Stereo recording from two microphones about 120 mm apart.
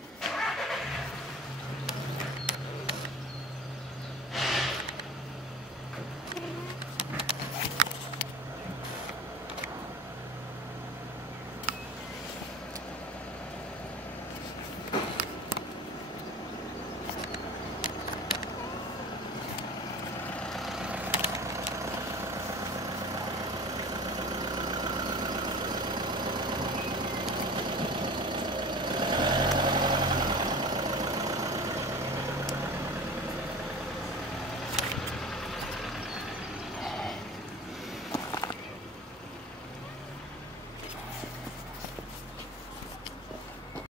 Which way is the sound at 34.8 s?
Centre (ahead or behind).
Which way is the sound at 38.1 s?
30° left (ahead or behind).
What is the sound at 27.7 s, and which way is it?
Vehicle, 40° right (ahead or behind).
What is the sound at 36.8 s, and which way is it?
Vehicle, centre (ahead or behind).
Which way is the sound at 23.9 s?
35° right (ahead or behind).